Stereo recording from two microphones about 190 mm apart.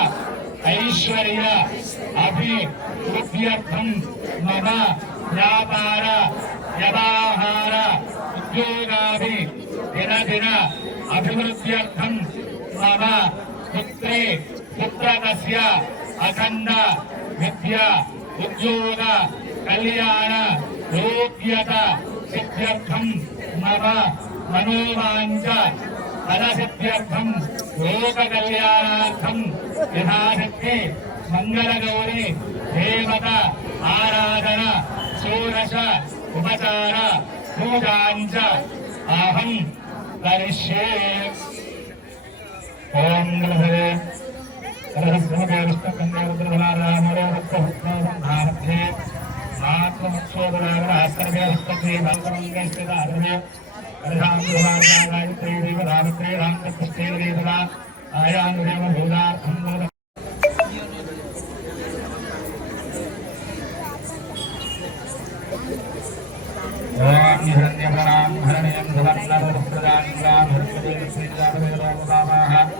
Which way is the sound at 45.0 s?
55° right (ahead or behind).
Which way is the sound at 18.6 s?
55° right (ahead or behind).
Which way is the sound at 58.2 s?
55° right (ahead or behind).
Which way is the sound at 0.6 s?
55° right (ahead or behind).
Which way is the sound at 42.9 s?
55° right (ahead or behind).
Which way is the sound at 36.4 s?
55° right (ahead or behind).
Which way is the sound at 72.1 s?
65° right (ahead or behind).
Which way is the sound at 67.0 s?
65° right (ahead or behind).